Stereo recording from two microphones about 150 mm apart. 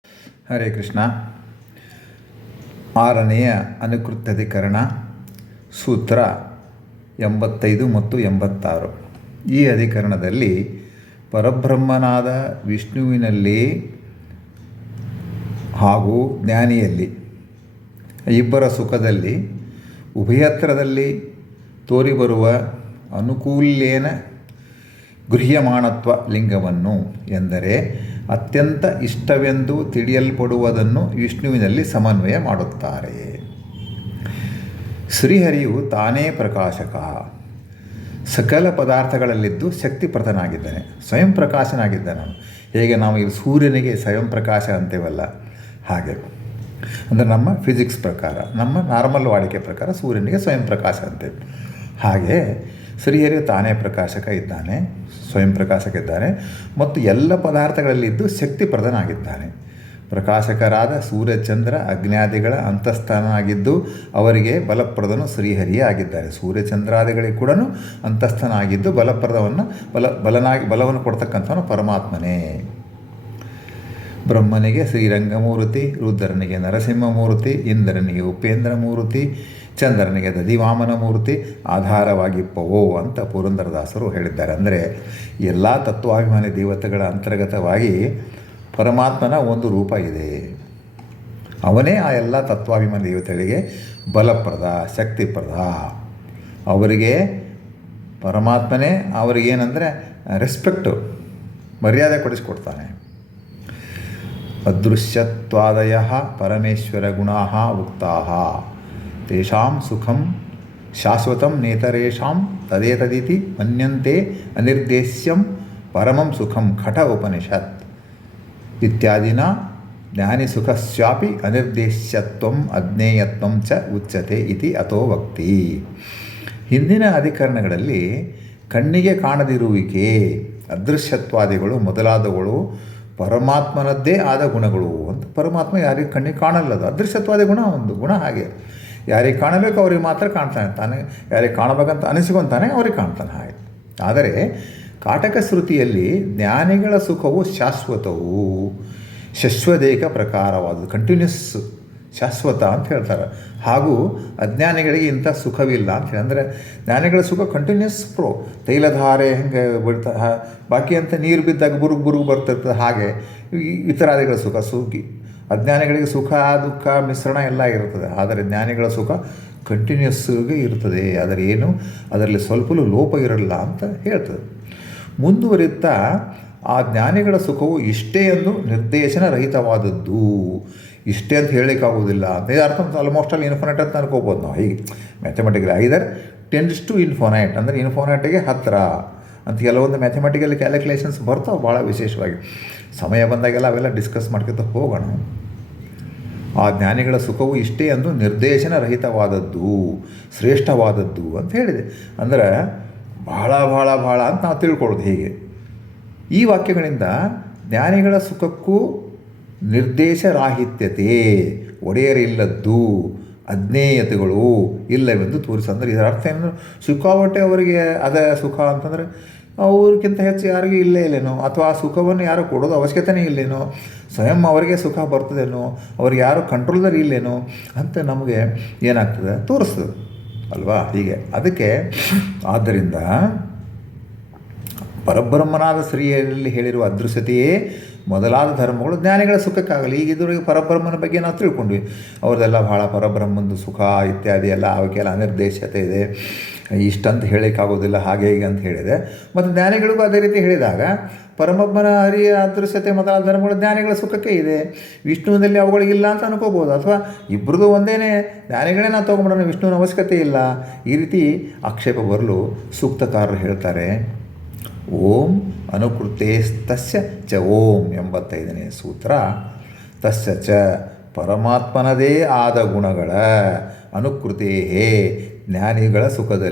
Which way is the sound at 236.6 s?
30° right (ahead or behind).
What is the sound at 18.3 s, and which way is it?
A man's voice, 30° right (ahead or behind).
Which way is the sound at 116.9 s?
30° right (ahead or behind).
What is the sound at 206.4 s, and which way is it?
Speech, 30° right (ahead or behind).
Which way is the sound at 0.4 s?
25° right (ahead or behind).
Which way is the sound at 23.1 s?
30° right (ahead or behind).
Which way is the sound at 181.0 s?
25° right (ahead or behind).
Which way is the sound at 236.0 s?
45° left (ahead or behind).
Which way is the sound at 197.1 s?
30° right (ahead or behind).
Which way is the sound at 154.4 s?
30° right (ahead or behind).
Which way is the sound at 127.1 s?
25° right (ahead or behind).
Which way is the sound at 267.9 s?
25° right (ahead or behind).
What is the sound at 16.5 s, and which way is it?
A man's voice, 25° right (ahead or behind).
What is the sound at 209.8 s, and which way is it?
A man's voice, 30° right (ahead or behind).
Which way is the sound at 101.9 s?
30° right (ahead or behind).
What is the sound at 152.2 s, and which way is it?
Speech, 25° right (ahead or behind).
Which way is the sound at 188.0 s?
20° right (ahead or behind).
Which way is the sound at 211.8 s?
10° right (ahead or behind).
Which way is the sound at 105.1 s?
30° right (ahead or behind).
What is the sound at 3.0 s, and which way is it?
A man's voice, 25° right (ahead or behind).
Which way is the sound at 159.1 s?
25° right (ahead or behind).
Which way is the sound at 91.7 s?
20° right (ahead or behind).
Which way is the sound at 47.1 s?
25° right (ahead or behind).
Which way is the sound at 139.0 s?
25° right (ahead or behind).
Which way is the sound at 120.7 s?
30° right (ahead or behind).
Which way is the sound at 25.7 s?
25° right (ahead or behind).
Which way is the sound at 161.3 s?
25° right (ahead or behind).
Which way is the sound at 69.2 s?
30° right (ahead or behind).